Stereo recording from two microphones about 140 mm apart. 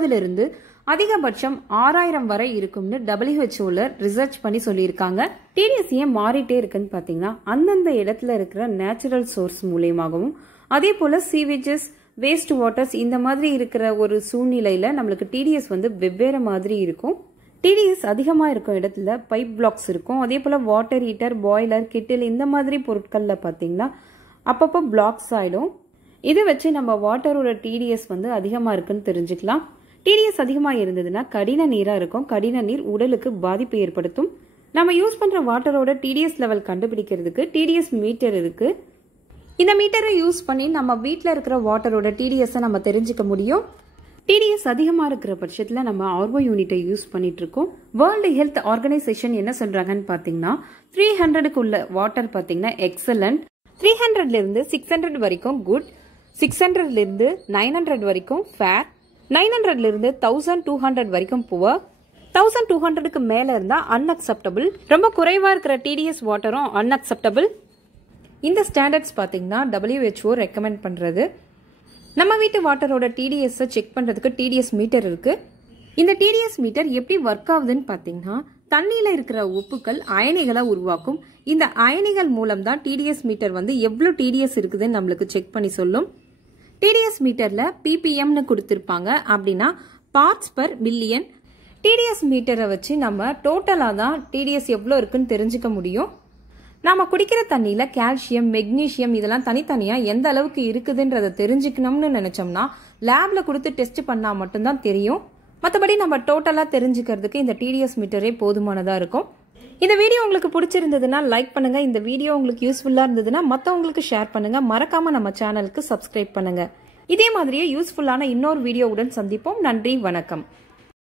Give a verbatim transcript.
இருந்து அதிகபட்சம் ஆறாயிரம் வரை இருக்கும்னு டபிள்யூஹெச்ஓல ரிசர்ச் பண்ணி சொல்லியிருக்காங்க. டிடிஎஸ் ஏன் மாறிட்டே இருக்குன்னு பாத்தீங்கன்னா அந்தந்த இடத்துல இருக்கிற நேச்சுரல் சோர்ஸ் மூலியமாகவும் அதே போல சீவேஜஸ், வேஸ்ட் வாட்டர்ஸ் இந்த மாதிரி இருக்கிற ஒரு சூழ்நிலையில நம்மளுக்கு டிடிஎஸ் வந்து வெவ்வேறு மாதிரி இருக்கும். டிடிஎஸ் அதிகமா இருக்கும் இடத்துல பைப் பிளாக்ஸ் இருக்கும். அதே போல வாட்டர் ஹீட்டர், பாய்லர், கிட்டில் இந்த மாதிரி பொருட்கள்ல பாத்தீங்கன்னா அப்பப்போ பிளாக்ஸ் ஆயிடும். இதை வச்சு நம்ம வாட்டரோட டிடிஎஸ் வந்து அதிகமா இருக்குன்னு தெரிஞ்சுக்கலாம். டிடிஎஸ் அதிகமா இருந்ததுன்னா கடின நீரா இருக்கும். கடின நீர் உடலுக்கு பாதிப்பு ஏற்படுத்தும். நம்ம யூஸ் பண்ற வாட்டரோட டிடிஎஸ் லெவல் கண்டுபிடிக்கிறதுக்கு டிடிஎஸ் மீட்டர் இருக்கு. இந்த மீட்டரை யூஸ் பண்ணி நம்ம வீட்டில் இருக்கிற வாட்டரோட டிடிஎஸ் நம்ம தெரிஞ்சுக்க முடியும். டிடிஎஸ் அதிகமா இருக்கிற பட்சத்துல நம்ம ஆர்ஓ யூனிட்டை யூஸ் பண்ணிட்டு இருக்கோம். வேர்ல்டு ஹெல்த் ஆர்கனைசேஷன் என்ன சொல்றாங்கன்னு பாத்தீங்கன்னா த்ரீ ஹண்ட்ரடுக்கு உள்ள வாட்டர் பாத்தீங்கன்னா எக்ஸலன்ட், த்ரீ ஹண்ட்ரட்ல இருந்து சிக்ஸ் ஹண்ட்ரட் வரைக்கும் குட், சிக்ஸ் ஹண்ட்ரட்ல இருந்து நைன் ஹண்ட்ரட் வரைக்கும் ஃபேர், நைன் ஹண்ட்ரட்ல இருந்து தௌசண்ட் டூ ஹண்ட்ரட் வரைக்கும் புவர், தௌசண்ட் டூ ஹண்ட்ரடுக்கு மேல இருந்தா அன்அக்செப்டபிள். ரொம்ப குறைவா இருக்கிற டிடிஎஸ் வாட்டரும் அன்அக்செப்டபிள். இந்த ஸ்டாண்டர்ட்ஸ் பாத்தீங்கன்னா டபிள்யூஹெச்ஓ ரெக்கமெண்ட் பண்றது. நம்ம வீட்டு வாட்டரோட டிடிஎஸ் செக் பண்றதுக்கு டிடிஎஸ் மீட்டர் இருக்கு. இந்த டிடிஎஸ் மீட்டர் எப்படி ஒர்க் ஆகுதுன்னு பாத்தீங்கன்னா தண்ணியில இருக்கிற உப்புக்கள் அயனிகளை உருவாக்கும். இந்த அயனிகள் மூலம் தான் டிடிஎஸ் மீட்டர் வந்து எவ்வளவு டிடிஎஸ் இருக்குதுன்னு நம்மளுக்கு செக் பண்ணி சொல்லும். டிடிஎஸ் மீட்டர்ல பிபிஎம்னு கொடுத்திருப்பாங்க, அப்படின்னா பார்ட்ஸ் பர் மில்லியன். டிடிஎஸ் மீட்டரை வச்சு நம்ம டோட்டலா தான் டிடிஎஸ் எவ்வளவு இருக்குன்னு தெரிஞ்சுக்க முடியும். நாம குடிக்கிற தண்ணியில கால்சியம், மெக்னீசியம் இதெல்லாம் தனித்தனியா எந்த அளவுக்கு இருக்குதுன்றத தெரிஞ்சுக்கணும்னு நினைச்சோம்னா லேப்ல கொடுத்து டெஸ்ட் பண்ணா மட்டும்தான் தெரியும். மற்றபடி நம்ம டோட்டலா தெரிஞ்சுக்கிறதுக்கு இந்த டிடிஎஸ் மீட்டரே போதுமானதா இருக்கும். இந்த வீடியோ உங்களுக்கு பிடிச்சிருந்ததுன்னா லைக் பண்ணுங்க. இந்த வீடியோ உங்களுக்கு யூஸ்ஃபுல்லா இருந்ததுன்னா மற்றவங்களுக்கு ஷேர் பண்ணுங்க. மறக்காம நம்ம சேனலுக்கு சப்ஸ்கிரைப் பண்ணுங்க. இதே மாதிரியே யூஸ்ஃபுல்லான இன்னொரு வீடியோவுடன் சந்திப்போம். நன்றி, வணக்கம்.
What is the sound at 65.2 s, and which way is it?
A woman's voice, 5° right (ahead or behind).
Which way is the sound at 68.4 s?
20° right (ahead or behind).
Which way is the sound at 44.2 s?
5° right (ahead or behind).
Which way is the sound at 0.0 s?
25° right (ahead or behind).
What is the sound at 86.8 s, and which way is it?
A woman's voice, 25° right (ahead or behind).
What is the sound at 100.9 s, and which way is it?
A woman's voice, 25° right (ahead or behind).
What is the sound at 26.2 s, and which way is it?
A woman's voice, 10° right (ahead or behind).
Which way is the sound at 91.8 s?
15° right (ahead or behind).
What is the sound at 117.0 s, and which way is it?
A woman's voice, 10° right (ahead or behind).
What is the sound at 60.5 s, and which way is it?
A woman's voice, 20° right (ahead or behind).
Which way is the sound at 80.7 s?
25° right (ahead or behind).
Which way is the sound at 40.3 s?
30° right (ahead or behind).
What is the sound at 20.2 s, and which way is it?
A woman's voice, 15° right (ahead or behind).